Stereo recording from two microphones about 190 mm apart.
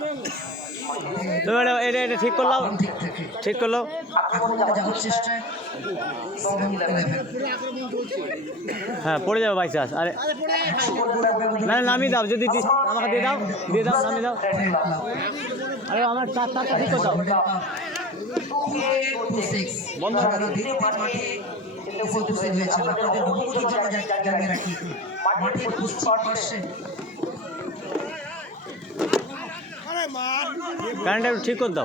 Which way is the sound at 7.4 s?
55° right (ahead or behind).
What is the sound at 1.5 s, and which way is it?
A man's voice, centre (ahead or behind).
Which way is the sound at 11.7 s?
10° left (ahead or behind).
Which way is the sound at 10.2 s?
55° right (ahead or behind).